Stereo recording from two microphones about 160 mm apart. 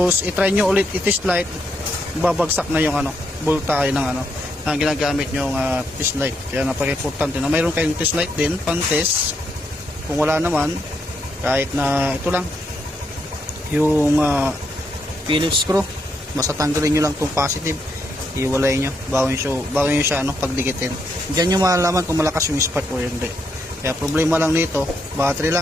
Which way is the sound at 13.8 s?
5° right (ahead or behind).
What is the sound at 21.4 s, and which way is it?
Speech, 25° right (ahead or behind).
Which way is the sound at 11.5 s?
10° right (ahead or behind).